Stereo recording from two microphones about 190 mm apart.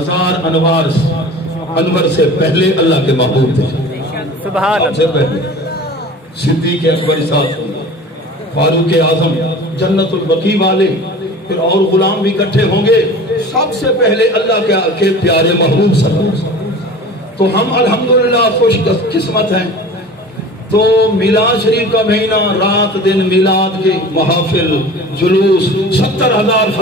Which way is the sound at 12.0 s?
60° left (ahead or behind).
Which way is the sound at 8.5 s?
60° left (ahead or behind).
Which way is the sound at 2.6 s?
65° left (ahead or behind).